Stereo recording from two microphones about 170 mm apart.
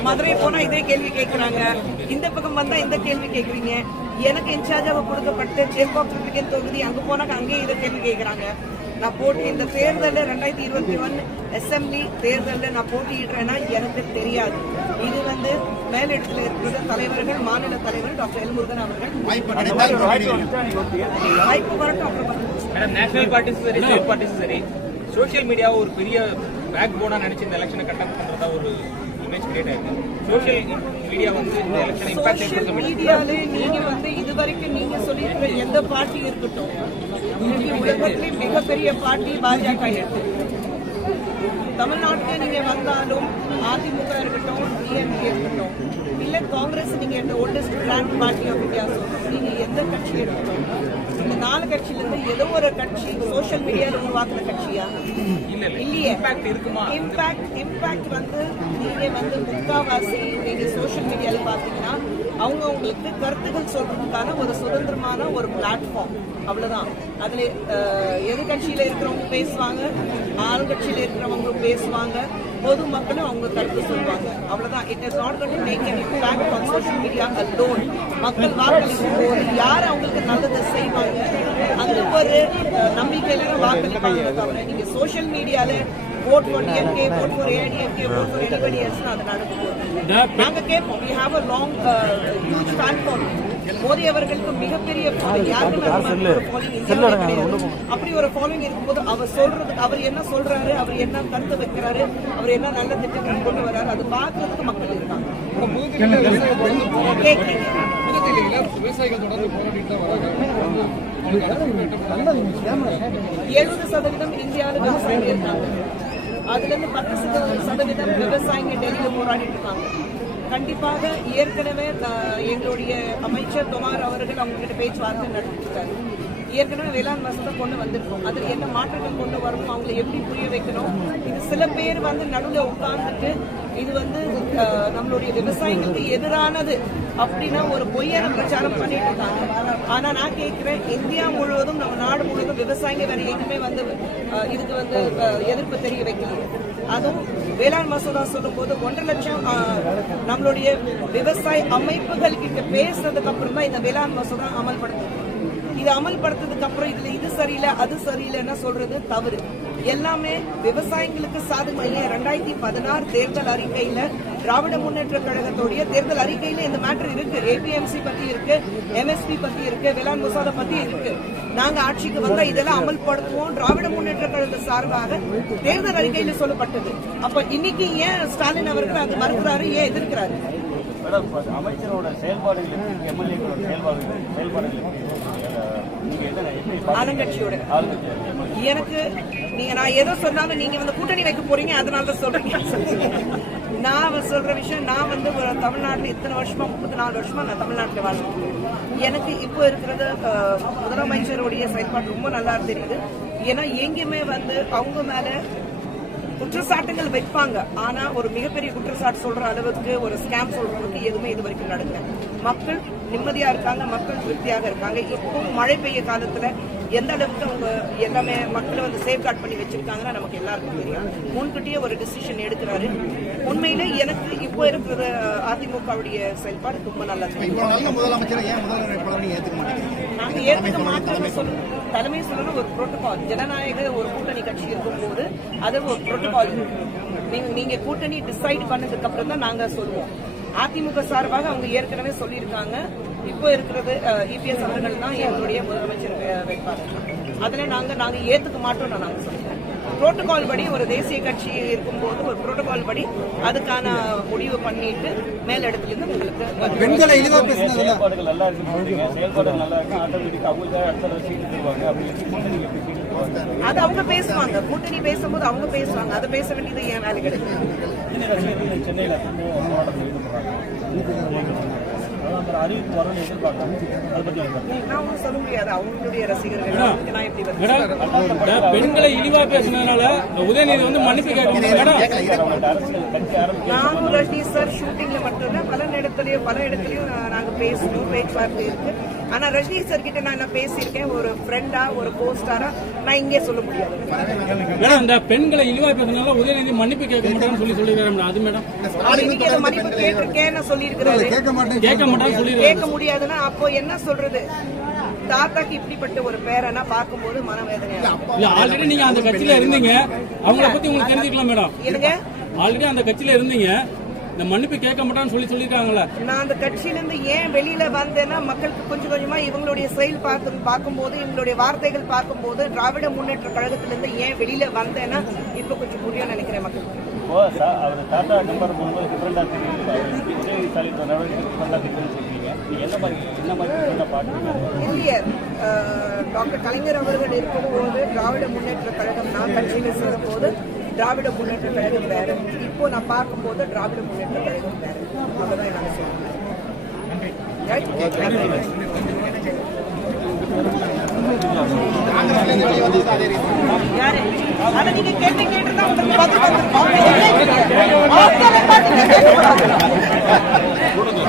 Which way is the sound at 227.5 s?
55° left (ahead or behind).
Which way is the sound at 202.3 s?
10° left (ahead or behind).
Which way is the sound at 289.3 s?
15° left (ahead or behind).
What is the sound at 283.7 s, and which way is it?
Speech, 15° left (ahead or behind).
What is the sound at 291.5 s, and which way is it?
Speech, 15° left (ahead or behind).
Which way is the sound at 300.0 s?
15° left (ahead or behind).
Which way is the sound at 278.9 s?
65° left (ahead or behind).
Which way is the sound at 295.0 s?
60° left (ahead or behind).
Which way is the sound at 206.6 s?
10° left (ahead or behind).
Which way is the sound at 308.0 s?
60° left (ahead or behind).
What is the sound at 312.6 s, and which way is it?
A man's voice, 55° left (ahead or behind).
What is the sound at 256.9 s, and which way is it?
Speech, 35° left (ahead or behind).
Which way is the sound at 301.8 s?
55° left (ahead or behind).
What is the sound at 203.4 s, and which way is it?
Speech, 10° left (ahead or behind).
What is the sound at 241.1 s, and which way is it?
Speech, 10° left (ahead or behind).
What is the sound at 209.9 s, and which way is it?
Speech, 10° left (ahead or behind).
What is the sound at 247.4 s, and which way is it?
Speech, 10° left (ahead or behind).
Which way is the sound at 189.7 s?
10° left (ahead or behind).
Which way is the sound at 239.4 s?
10° left (ahead or behind).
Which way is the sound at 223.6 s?
10° left (ahead or behind).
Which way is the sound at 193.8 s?
10° left (ahead or behind).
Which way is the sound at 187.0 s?
10° left (ahead or behind).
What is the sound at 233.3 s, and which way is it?
Speech, 10° left (ahead or behind).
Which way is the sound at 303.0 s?
10° left (ahead or behind).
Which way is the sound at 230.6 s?
55° left (ahead or behind).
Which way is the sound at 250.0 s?
10° left (ahead or behind).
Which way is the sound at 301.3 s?
35° left (ahead or behind).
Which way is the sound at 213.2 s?
10° left (ahead or behind).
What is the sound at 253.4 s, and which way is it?
Speech, 5° left (ahead or behind).